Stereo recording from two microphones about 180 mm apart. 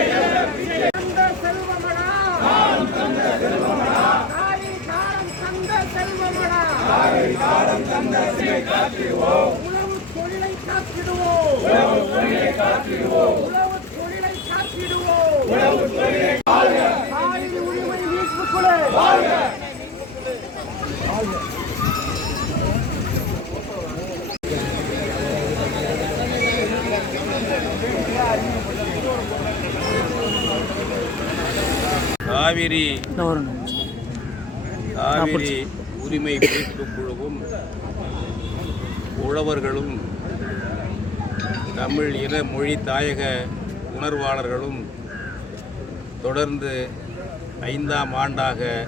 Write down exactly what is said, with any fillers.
உழவு தொழிலை காத்திடுவோம். உழவு தொழிலை காத்திடுவோம். உழவு தொழிலை காத்திடுவோம். உழவு தொழிலை வாழ்க. ஆயுத உரிமை மீட்பு குழு வாழ்க. காவிரி காவிரி உரிமை மீட்பு குழுவும் உழவர்களும் தமிழ் இன மொழி தாயக உணர்வாளர்களும் தொடர்ந்து ஐந்தாம் ஆண்டாக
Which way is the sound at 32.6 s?
5° left (ahead or behind).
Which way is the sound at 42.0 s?
5° left (ahead or behind).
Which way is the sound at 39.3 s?
5° left (ahead or behind).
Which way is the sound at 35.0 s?
10° left (ahead or behind).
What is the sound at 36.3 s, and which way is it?
Speech, 50° right (ahead or behind).